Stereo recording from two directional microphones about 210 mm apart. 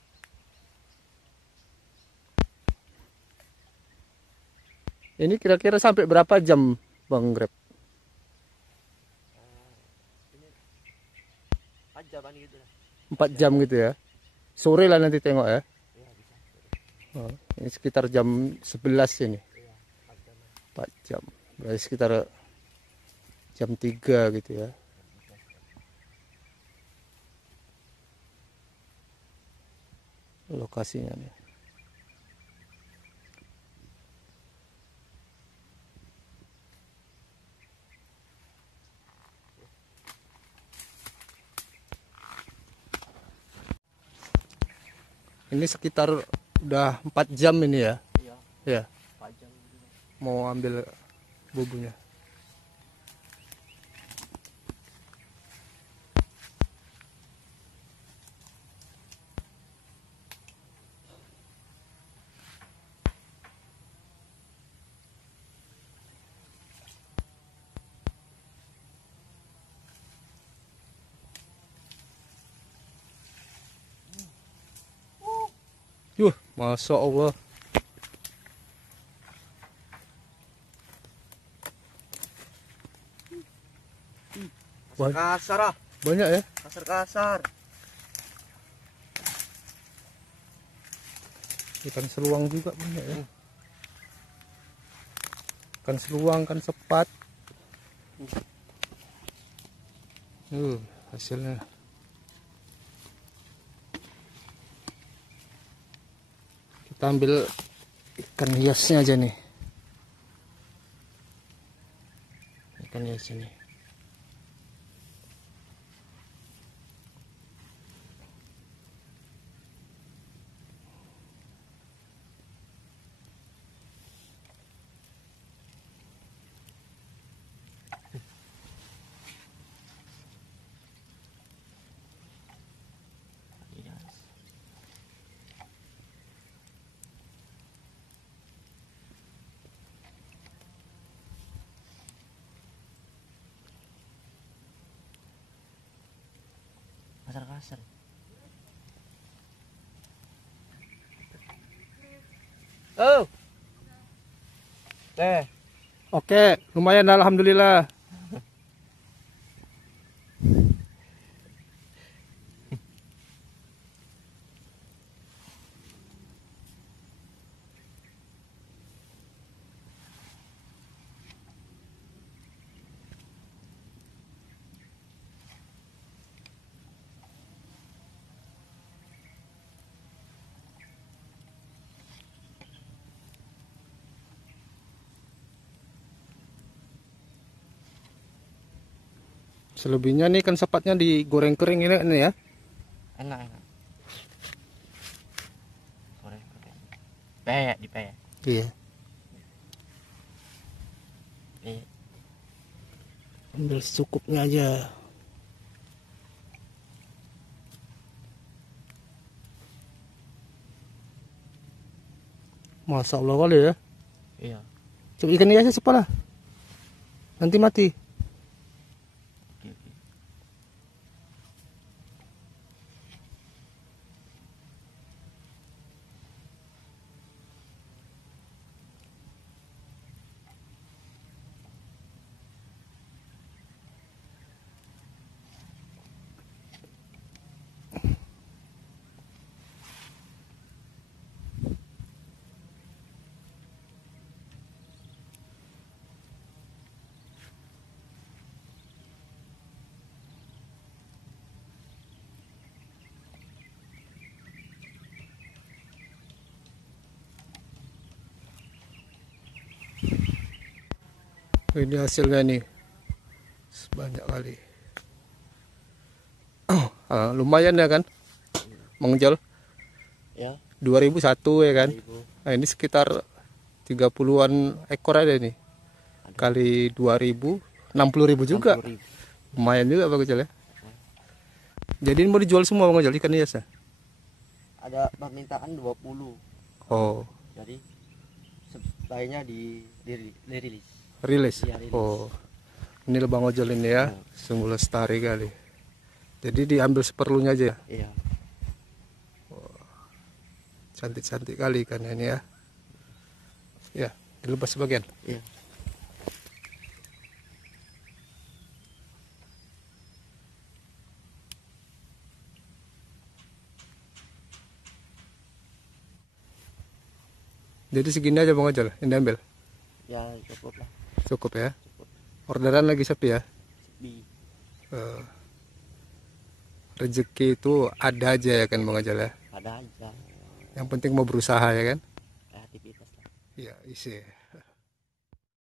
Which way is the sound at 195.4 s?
Centre (ahead or behind).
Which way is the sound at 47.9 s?
5° right (ahead or behind).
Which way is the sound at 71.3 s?
10° left (ahead or behind).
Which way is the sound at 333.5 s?
Centre (ahead or behind).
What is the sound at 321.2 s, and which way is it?
Speech, 5° left (ahead or behind).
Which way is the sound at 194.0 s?
20° left (ahead or behind).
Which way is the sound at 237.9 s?
15° left (ahead or behind).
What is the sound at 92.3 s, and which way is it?
Speech, 15° right (ahead or behind).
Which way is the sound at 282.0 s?
5° right (ahead or behind).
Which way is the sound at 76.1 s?
Centre (ahead or behind).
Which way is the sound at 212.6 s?
10° left (ahead or behind).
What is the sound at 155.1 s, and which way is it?
Speech, 10° left (ahead or behind).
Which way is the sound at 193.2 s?
Centre (ahead or behind).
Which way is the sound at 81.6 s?
20° left (ahead or behind).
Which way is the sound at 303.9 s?
5° left (ahead or behind).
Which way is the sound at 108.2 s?
15° left (ahead or behind).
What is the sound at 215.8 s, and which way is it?
Speech, 15° left (ahead or behind).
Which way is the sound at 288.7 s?
20° left (ahead or behind).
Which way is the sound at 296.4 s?
5° right (ahead or behind).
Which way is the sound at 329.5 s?
25° left (ahead or behind).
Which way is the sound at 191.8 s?
10° left (ahead or behind).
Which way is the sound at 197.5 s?
Centre (ahead or behind).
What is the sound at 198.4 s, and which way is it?
Speech, 15° left (ahead or behind).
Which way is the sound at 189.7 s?
5° left (ahead or behind).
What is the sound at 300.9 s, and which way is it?
Speech, 5° right (ahead or behind).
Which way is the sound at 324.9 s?
Centre (ahead or behind).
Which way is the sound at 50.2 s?
10° right (ahead or behind).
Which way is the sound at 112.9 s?
5° left (ahead or behind).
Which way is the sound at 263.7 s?
Centre (ahead or behind).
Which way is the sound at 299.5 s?
5° left (ahead or behind).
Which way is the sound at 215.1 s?
15° left (ahead or behind).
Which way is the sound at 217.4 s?
15° left (ahead or behind).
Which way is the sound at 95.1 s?
5° left (ahead or behind).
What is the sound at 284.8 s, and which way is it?
Speech, 20° left (ahead or behind).